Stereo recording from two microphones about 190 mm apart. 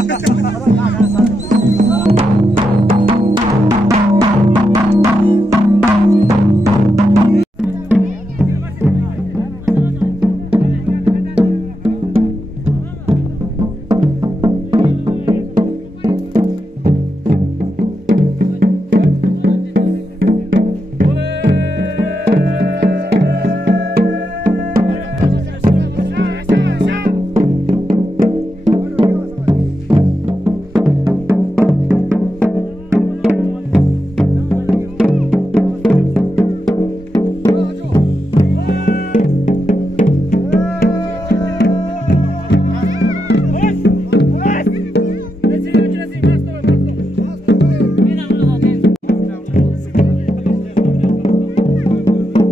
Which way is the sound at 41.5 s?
60° left (ahead or behind).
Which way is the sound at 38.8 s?
50° left (ahead or behind).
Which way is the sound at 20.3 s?
50° right (ahead or behind).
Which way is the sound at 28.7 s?
30° right (ahead or behind).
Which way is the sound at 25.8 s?
65° right (ahead or behind).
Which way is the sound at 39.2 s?
40° left (ahead or behind).